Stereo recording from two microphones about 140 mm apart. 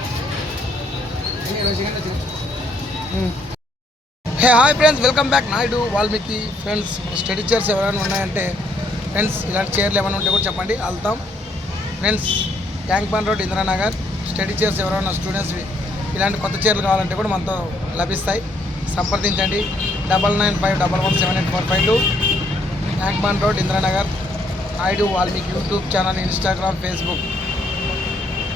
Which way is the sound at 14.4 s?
15° right (ahead or behind).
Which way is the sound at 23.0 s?
10° right (ahead or behind).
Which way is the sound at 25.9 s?
10° right (ahead or behind).